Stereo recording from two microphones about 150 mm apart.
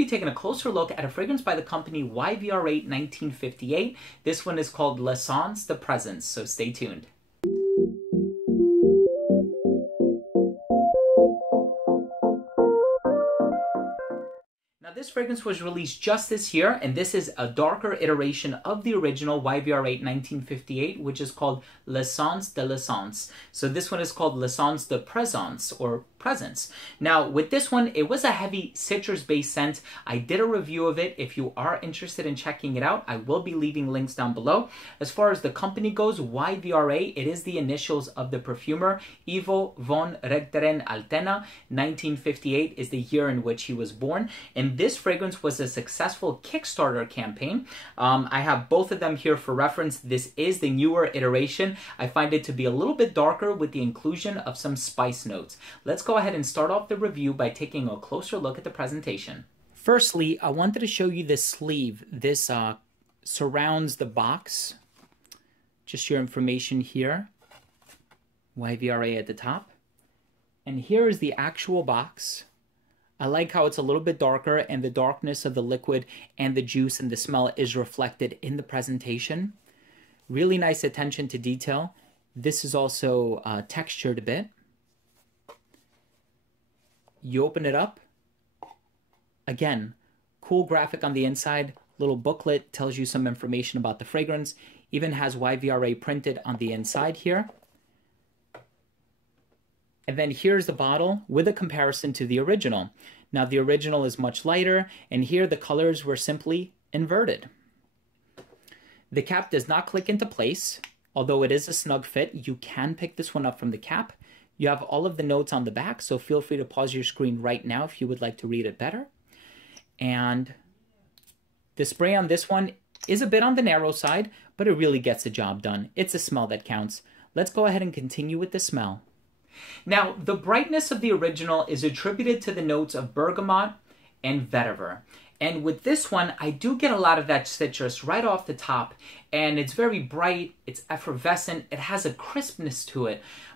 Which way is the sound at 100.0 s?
75° right (ahead or behind).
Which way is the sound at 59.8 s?
65° right (ahead or behind).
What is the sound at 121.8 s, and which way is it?
Speech, 60° right (ahead or behind).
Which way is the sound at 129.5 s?
Centre (ahead or behind).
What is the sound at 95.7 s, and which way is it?
Speech, 65° right (ahead or behind).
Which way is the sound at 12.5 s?
Centre (ahead or behind).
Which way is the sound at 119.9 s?
65° right (ahead or behind).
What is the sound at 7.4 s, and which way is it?
Music, centre (ahead or behind).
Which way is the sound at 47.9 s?
5° right (ahead or behind).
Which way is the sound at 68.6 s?
65° right (ahead or behind).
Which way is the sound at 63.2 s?
60° right (ahead or behind).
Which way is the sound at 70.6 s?
50° right (ahead or behind).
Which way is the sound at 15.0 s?
Centre (ahead or behind).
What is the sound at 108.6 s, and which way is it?
Speech, 75° right (ahead or behind).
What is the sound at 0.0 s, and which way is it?
Speech, 5° right (ahead or behind).